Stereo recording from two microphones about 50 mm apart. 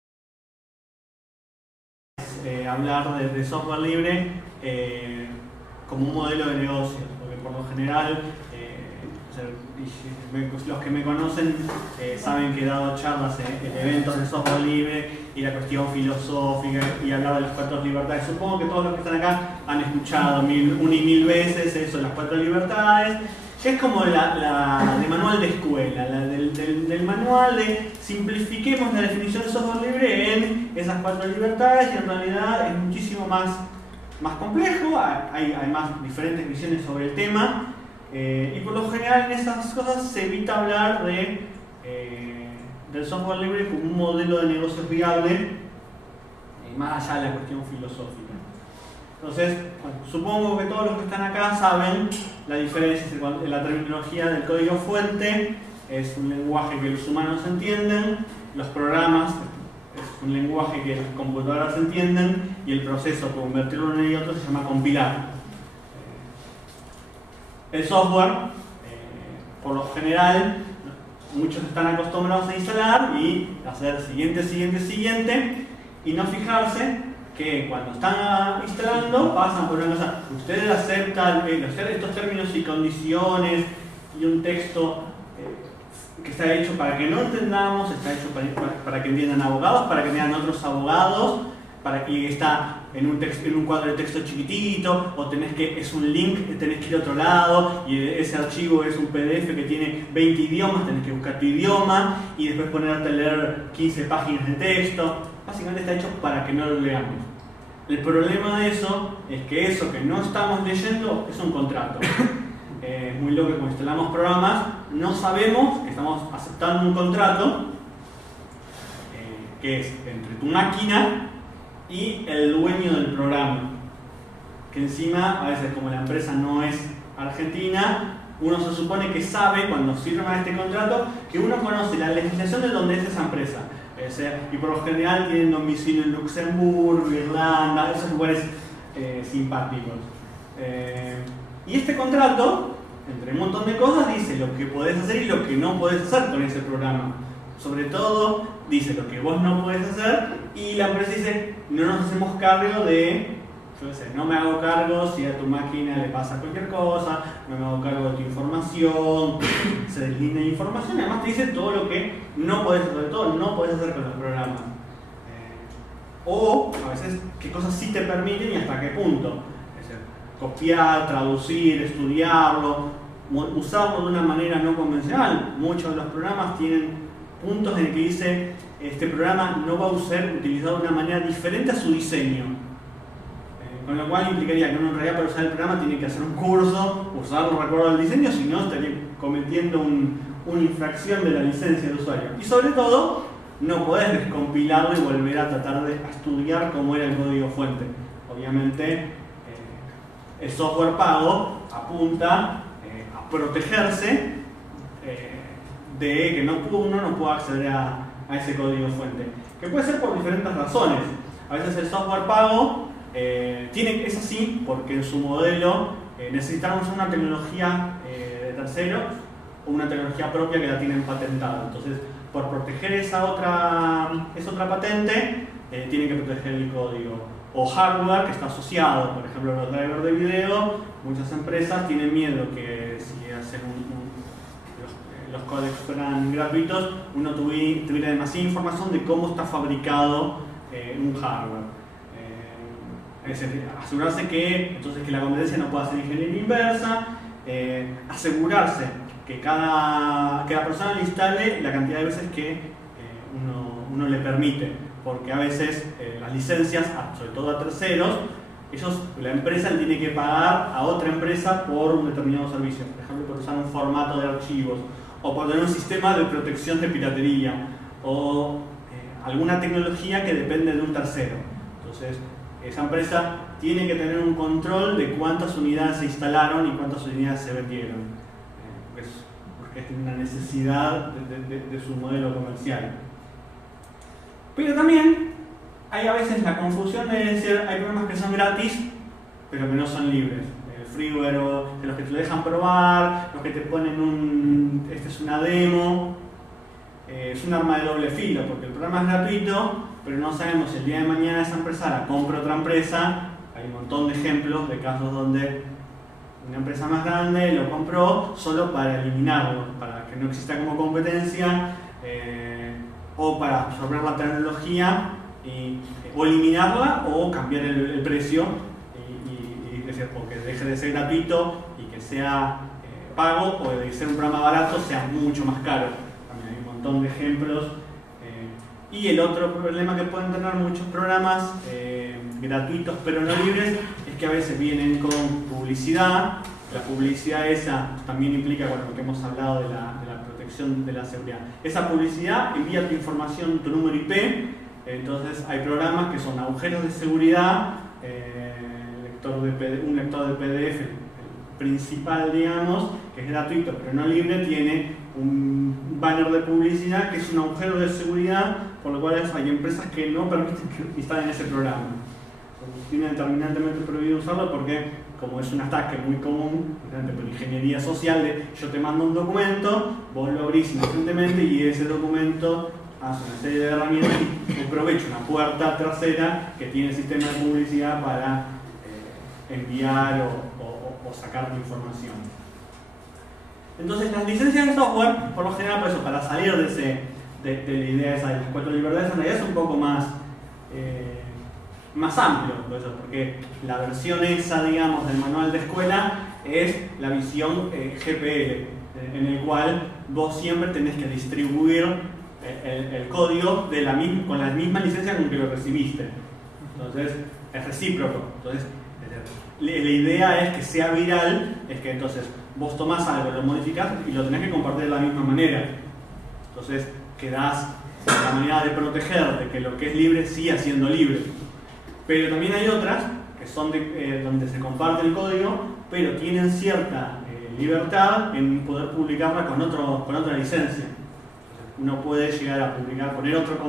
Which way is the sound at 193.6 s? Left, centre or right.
Centre.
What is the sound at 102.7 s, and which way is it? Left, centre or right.
A man's voice, centre.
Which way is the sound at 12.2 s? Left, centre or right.
Centre.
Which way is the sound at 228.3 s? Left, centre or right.
Centre.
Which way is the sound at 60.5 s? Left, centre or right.
Centre.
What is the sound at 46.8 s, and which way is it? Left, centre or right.
A man's voice, centre.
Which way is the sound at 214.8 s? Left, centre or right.
Centre.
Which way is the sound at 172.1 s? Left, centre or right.
Centre.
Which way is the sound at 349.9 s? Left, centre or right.
Centre.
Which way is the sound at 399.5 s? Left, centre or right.
Centre.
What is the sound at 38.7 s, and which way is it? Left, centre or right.
A man's voice, centre.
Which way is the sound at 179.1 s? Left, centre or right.
Centre.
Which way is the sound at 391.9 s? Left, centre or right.
Centre.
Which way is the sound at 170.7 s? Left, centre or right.
Centre.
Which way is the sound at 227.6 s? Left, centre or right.
Centre.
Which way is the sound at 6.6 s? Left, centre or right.
Centre.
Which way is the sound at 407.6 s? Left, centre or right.
Centre.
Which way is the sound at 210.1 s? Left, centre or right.
Centre.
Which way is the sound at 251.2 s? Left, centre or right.
Centre.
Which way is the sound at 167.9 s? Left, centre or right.
Centre.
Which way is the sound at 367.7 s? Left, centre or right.
Centre.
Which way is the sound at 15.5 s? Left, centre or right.
Centre.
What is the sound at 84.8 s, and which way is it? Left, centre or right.
Speech, centre.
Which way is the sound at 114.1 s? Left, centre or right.
Centre.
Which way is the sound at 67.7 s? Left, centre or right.
Centre.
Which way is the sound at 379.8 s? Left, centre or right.
Centre.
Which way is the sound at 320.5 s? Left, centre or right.
Centre.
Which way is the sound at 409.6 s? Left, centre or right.
Centre.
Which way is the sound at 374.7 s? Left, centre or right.
Centre.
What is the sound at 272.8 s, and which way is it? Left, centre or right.
A man's voice, centre.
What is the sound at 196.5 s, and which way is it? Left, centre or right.
A man's voice, centre.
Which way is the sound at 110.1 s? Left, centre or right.
Centre.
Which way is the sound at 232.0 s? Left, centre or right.
Centre.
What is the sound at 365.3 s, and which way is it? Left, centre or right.
A man's voice, centre.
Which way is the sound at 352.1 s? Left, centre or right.
Centre.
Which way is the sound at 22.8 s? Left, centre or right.
Centre.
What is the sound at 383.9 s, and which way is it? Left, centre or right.
A man's voice, centre.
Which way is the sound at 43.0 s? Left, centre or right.
Centre.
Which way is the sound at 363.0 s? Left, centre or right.
Centre.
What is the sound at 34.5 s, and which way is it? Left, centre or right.
A man's voice, centre.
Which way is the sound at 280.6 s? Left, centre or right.
Centre.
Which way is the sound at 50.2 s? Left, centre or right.
Centre.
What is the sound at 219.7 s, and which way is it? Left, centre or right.
A man's voice, centre.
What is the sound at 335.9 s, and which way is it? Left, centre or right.
A man's voice, centre.